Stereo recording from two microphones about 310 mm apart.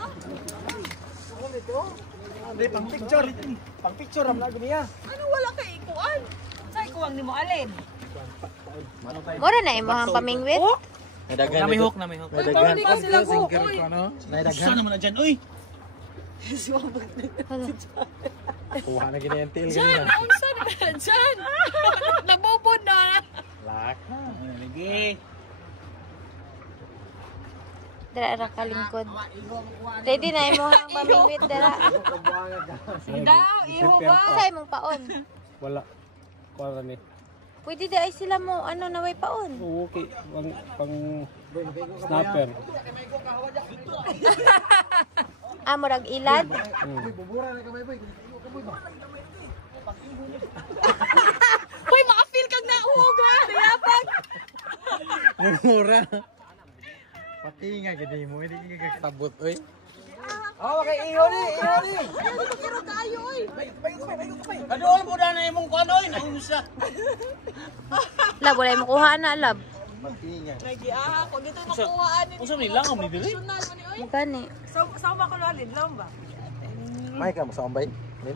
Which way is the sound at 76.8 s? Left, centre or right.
Centre.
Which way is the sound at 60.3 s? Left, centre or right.
Centre.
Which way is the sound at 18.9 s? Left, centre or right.
Left.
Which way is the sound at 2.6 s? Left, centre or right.
Left.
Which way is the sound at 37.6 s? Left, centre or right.
Centre.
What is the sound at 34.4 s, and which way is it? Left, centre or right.
Speech, centre.